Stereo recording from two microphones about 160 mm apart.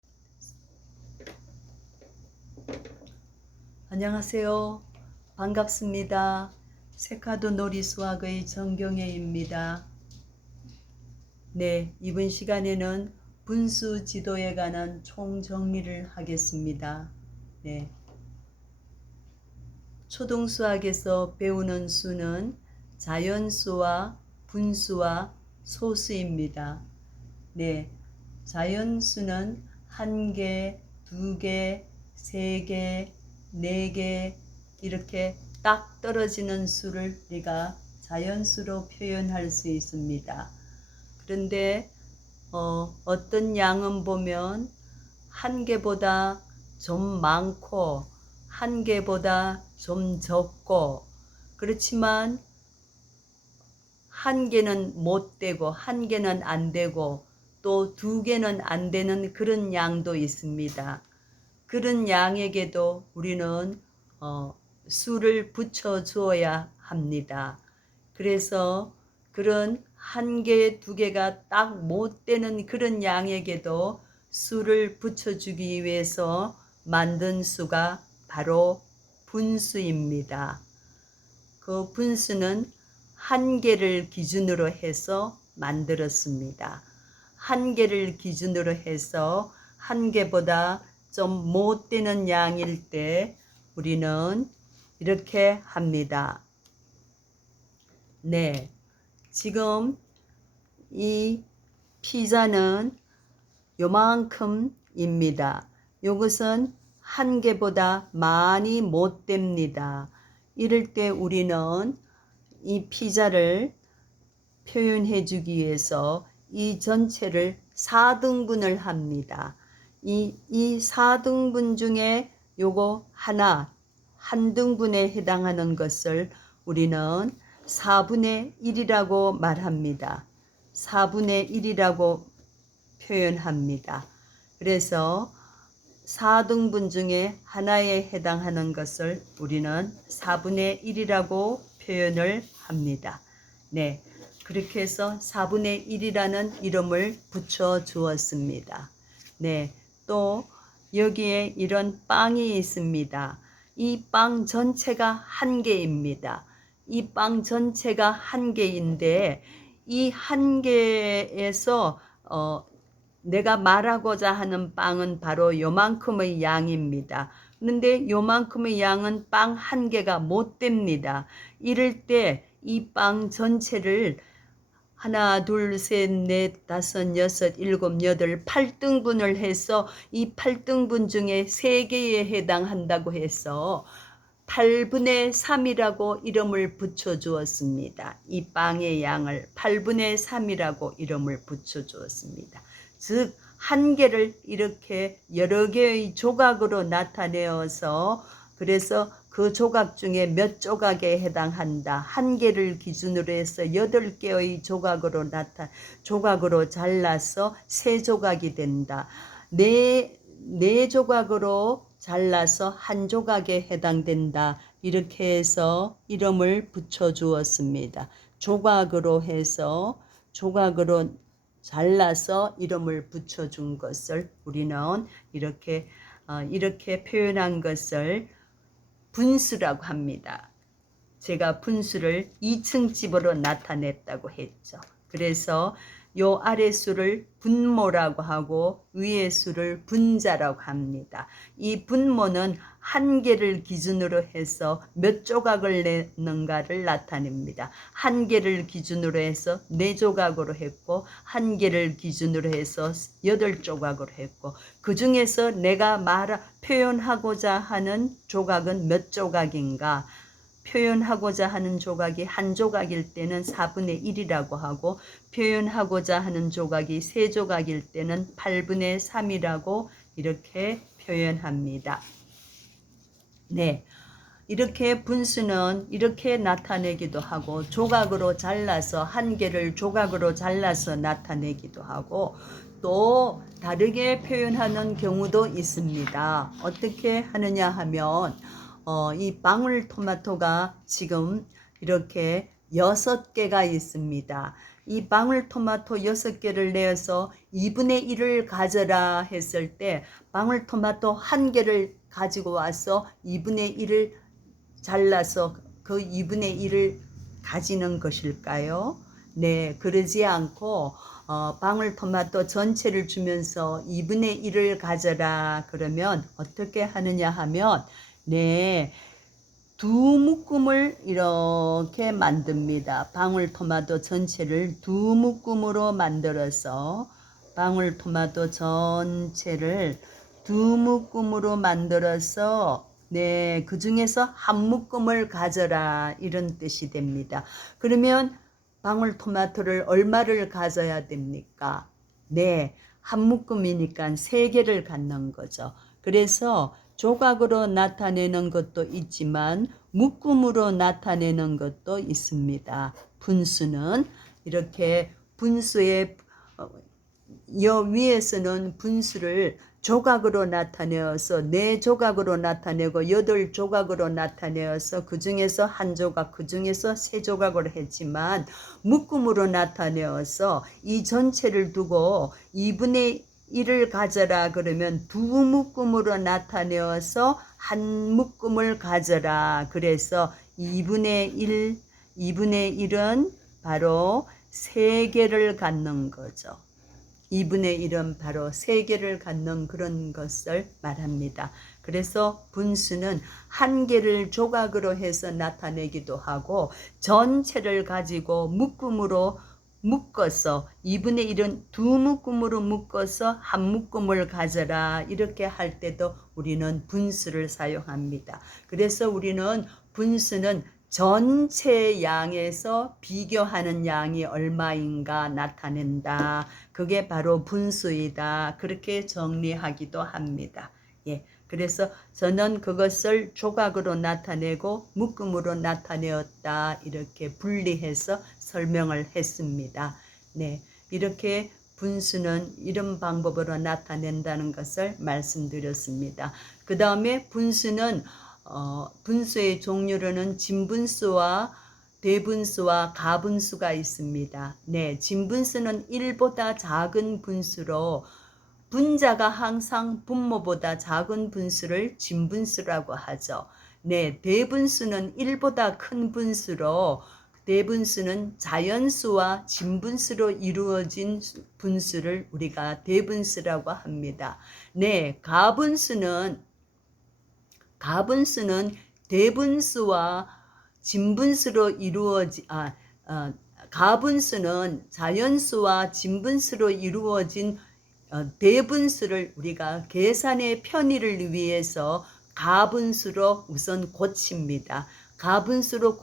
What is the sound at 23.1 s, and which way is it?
Speech, 5° right (ahead or behind).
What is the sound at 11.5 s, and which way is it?
Speech, 10° right (ahead or behind).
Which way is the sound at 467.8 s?
10° right (ahead or behind).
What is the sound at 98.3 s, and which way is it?
Speech, 10° right (ahead or behind).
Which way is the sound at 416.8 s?
15° right (ahead or behind).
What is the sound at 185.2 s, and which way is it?
Speech, 10° right (ahead or behind).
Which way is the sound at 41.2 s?
Centre (ahead or behind).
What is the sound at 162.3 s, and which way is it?
A woman's voice, 5° right (ahead or behind).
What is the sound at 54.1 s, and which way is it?
Speech, 10° right (ahead or behind).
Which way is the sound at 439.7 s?
10° right (ahead or behind).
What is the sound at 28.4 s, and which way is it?
Speech, 5° left (ahead or behind).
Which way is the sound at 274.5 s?
10° right (ahead or behind).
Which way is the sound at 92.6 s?
15° right (ahead or behind).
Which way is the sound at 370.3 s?
20° right (ahead or behind).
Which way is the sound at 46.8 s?
5° right (ahead or behind).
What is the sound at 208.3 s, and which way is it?
Speech, 20° right (ahead or behind).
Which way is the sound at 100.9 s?
20° right (ahead or behind).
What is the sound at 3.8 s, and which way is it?
Speech, 10° right (ahead or behind).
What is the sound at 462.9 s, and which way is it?
Speech, 10° right (ahead or behind).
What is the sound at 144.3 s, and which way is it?
A woman's voice, 10° right (ahead or behind).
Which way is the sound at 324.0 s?
30° right (ahead or behind).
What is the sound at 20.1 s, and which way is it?
Speech, centre (ahead or behind).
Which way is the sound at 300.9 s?
25° right (ahead or behind).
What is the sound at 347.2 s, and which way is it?
Speech, 30° right (ahead or behind).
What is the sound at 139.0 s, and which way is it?
A woman's voice, 15° right (ahead or behind).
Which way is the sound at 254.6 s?
10° right (ahead or behind).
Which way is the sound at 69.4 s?
10° right (ahead or behind).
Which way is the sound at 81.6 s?
10° right (ahead or behind).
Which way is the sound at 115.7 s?
25° right (ahead or behind).